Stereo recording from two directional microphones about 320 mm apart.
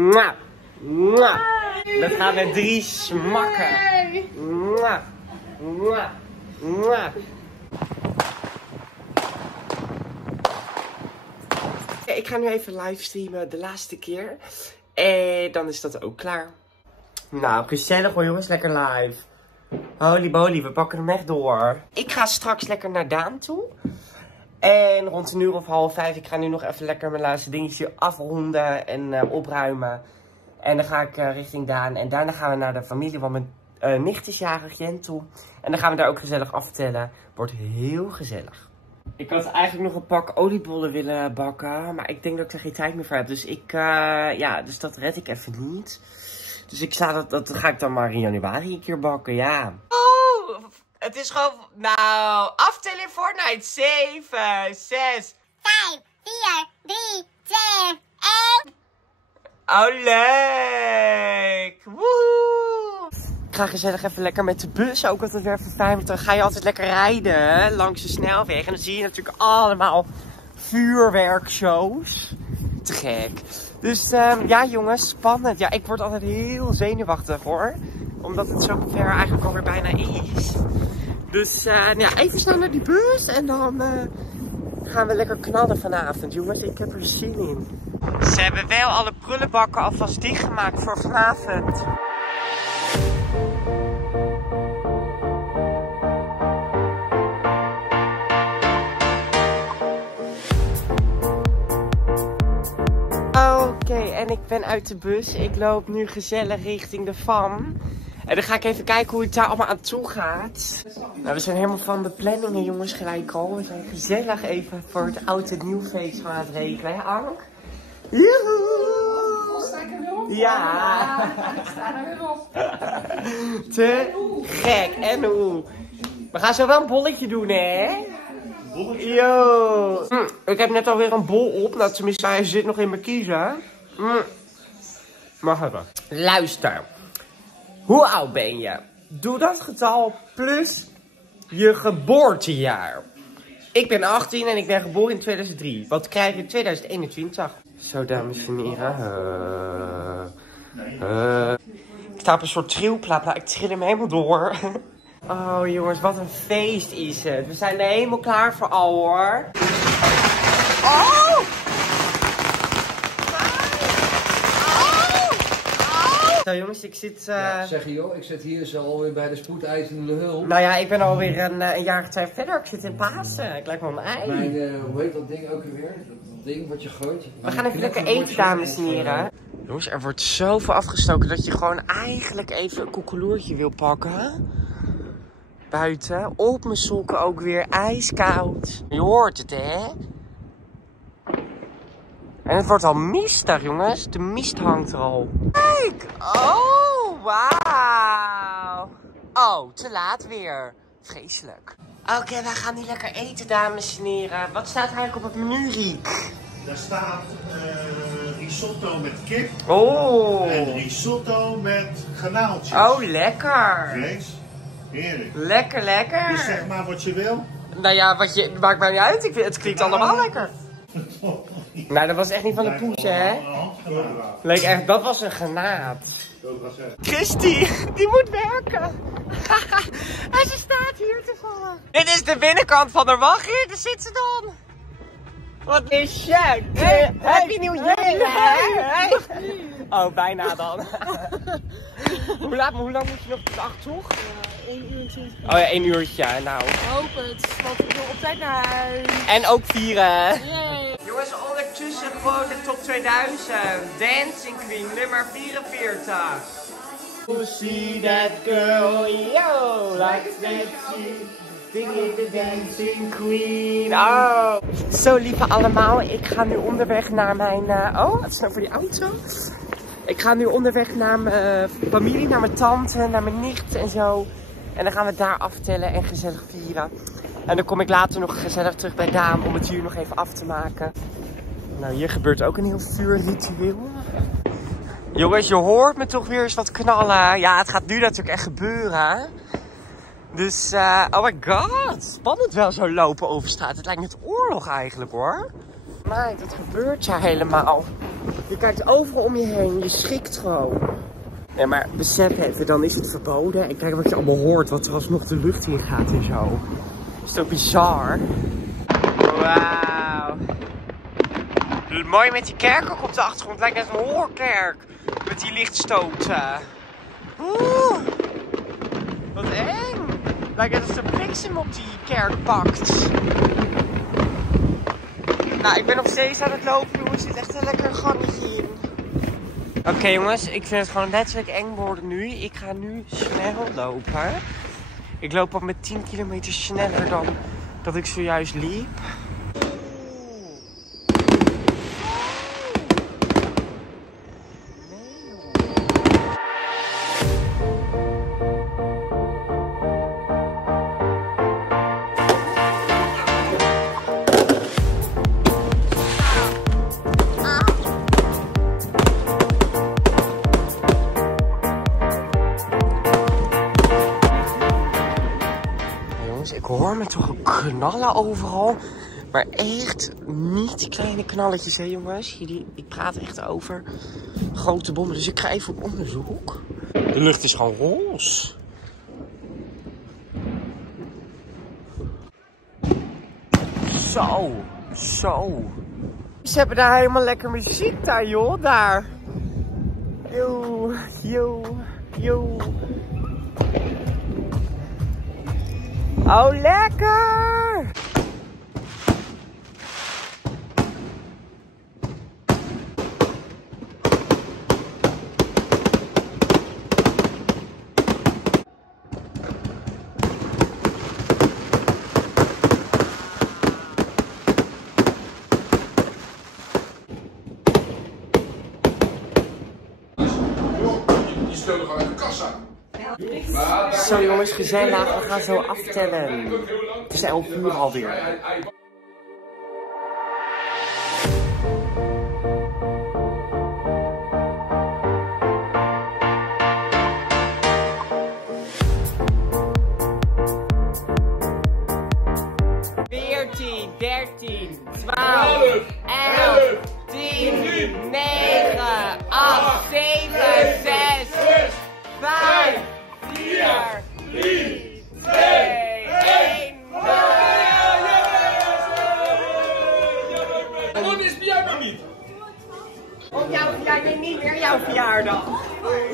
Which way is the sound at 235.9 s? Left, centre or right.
Centre.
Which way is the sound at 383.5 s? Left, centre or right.
Centre.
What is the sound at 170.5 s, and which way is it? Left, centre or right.
A man's voice, centre.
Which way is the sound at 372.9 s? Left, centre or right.
Centre.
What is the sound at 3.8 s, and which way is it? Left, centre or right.
A child's voice, left.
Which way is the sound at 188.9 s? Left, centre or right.
Centre.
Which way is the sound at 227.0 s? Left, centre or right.
Centre.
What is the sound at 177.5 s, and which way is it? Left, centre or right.
A woman's voice, centre.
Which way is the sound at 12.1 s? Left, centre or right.
Centre.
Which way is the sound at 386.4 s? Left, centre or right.
Centre.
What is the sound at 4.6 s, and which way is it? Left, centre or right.
Speech, centre.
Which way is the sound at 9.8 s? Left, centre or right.
Centre.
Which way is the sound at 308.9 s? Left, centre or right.
Centre.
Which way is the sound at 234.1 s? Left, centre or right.
Centre.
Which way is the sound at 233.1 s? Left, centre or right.
Centre.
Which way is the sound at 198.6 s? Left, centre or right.
Centre.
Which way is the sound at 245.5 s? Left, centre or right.
Centre.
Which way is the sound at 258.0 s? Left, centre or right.
Centre.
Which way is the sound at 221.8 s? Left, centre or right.
Centre.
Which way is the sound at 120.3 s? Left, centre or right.
Centre.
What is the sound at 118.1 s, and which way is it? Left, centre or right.
Dog, centre.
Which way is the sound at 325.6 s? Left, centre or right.
Centre.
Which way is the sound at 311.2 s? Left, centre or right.
Centre.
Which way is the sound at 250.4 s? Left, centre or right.
Centre.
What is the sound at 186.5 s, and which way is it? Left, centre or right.
Speech, centre.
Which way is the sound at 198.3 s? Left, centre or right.
Centre.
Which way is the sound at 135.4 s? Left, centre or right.
Centre.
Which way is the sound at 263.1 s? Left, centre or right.
Centre.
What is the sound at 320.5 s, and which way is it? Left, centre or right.
Speech, centre.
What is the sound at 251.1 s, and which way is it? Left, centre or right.
A man's voice, centre.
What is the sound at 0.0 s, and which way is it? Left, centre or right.
Speech, centre.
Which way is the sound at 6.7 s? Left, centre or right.
Centre.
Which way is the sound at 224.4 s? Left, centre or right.
Centre.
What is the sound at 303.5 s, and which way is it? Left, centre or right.
Speech, centre.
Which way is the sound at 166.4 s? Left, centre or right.
Centre.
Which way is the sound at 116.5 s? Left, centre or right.
Centre.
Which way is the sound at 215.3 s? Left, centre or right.
Centre.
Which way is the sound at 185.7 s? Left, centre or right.
Centre.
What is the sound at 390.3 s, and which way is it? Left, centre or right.
Speech, centre.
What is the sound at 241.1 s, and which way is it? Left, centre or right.
Speech, centre.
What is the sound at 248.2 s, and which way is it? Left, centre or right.
A man's voice, centre.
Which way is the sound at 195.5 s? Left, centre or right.
Centre.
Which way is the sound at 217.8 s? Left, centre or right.
Centre.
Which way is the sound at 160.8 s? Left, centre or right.
Centre.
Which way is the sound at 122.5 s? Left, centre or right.
Centre.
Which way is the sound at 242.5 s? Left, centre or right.
Centre.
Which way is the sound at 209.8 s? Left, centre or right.
Centre.